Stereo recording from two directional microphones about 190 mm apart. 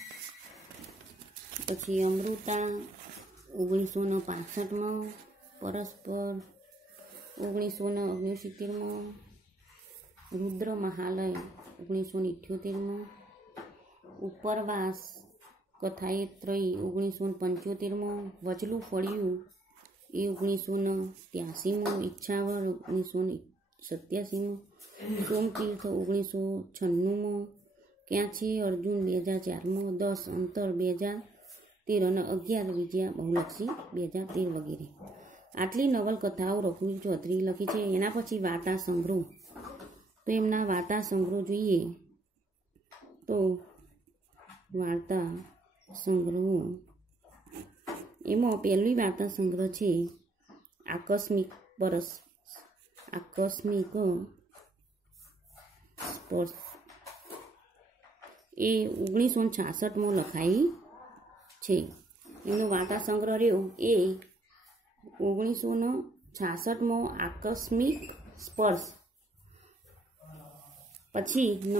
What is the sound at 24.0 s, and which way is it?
Speech, 45° right (ahead or behind).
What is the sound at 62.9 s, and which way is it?
Speech, 45° right (ahead or behind).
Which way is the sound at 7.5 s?
50° right (ahead or behind).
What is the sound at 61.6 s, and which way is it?
Speech, 45° right (ahead or behind).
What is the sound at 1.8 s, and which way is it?
Speech, 40° right (ahead or behind).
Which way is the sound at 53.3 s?
45° right (ahead or behind).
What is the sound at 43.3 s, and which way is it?
Speech, 45° right (ahead or behind).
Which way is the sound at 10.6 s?
50° right (ahead or behind).